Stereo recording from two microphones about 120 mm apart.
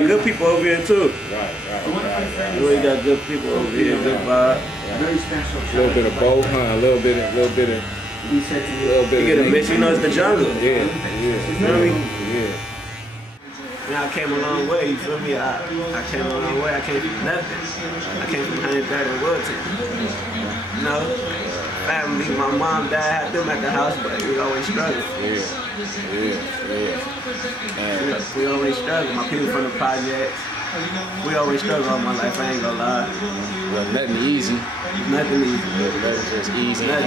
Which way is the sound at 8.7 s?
5° right (ahead or behind).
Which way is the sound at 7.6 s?
25° left (ahead or behind).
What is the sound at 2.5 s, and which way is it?
Speech, 5° right (ahead or behind).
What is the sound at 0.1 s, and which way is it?
Speech, 5° right (ahead or behind).